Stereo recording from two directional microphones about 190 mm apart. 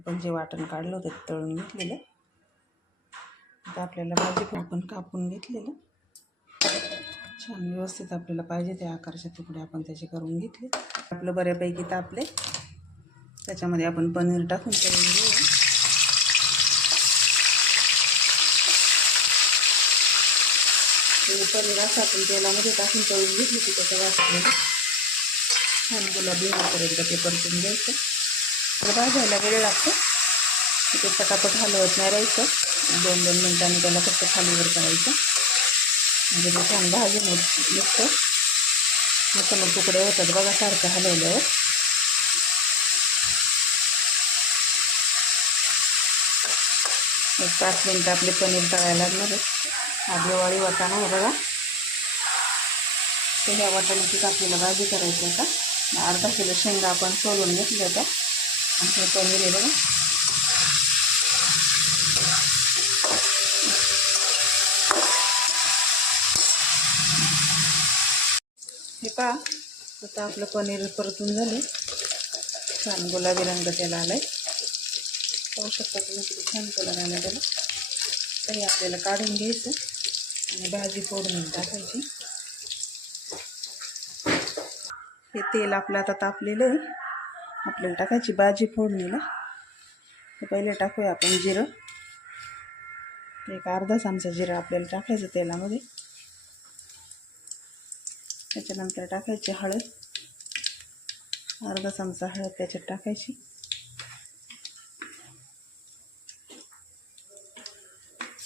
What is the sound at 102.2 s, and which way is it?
Speech, 15° left (ahead or behind).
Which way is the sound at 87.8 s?
20° left (ahead or behind).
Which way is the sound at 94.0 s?
25° left (ahead or behind).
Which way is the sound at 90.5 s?
20° left (ahead or behind).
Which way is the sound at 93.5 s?
10° left (ahead or behind).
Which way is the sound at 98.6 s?
20° left (ahead or behind).